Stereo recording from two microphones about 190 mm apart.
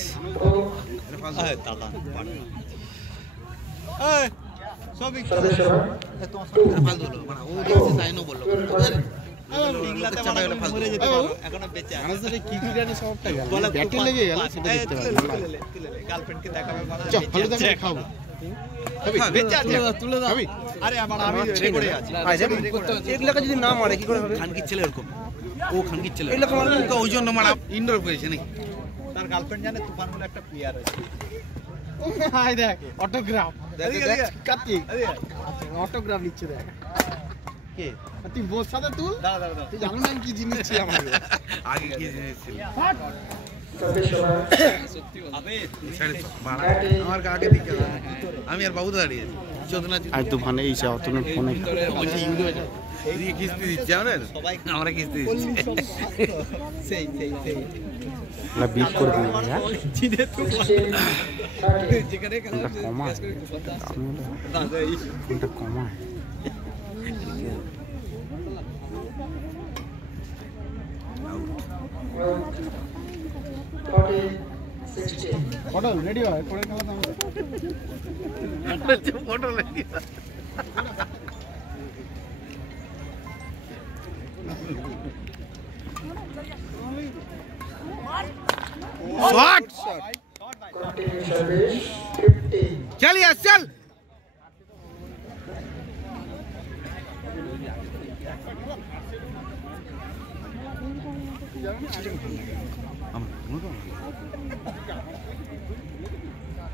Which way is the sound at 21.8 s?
45° left (ahead or behind).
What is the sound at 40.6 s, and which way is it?
A man's voice, 40° left (ahead or behind).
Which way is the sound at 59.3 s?
60° left (ahead or behind).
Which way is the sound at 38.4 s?
65° left (ahead or behind).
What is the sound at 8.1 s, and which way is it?
Speech, 45° left (ahead or behind).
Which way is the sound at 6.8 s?
40° left (ahead or behind).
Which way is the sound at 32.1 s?
60° left (ahead or behind).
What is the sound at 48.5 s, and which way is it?
Speech, 35° left (ahead or behind).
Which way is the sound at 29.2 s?
70° left (ahead or behind).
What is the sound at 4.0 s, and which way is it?
A man's voice, 55° left (ahead or behind).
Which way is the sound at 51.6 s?
55° left (ahead or behind).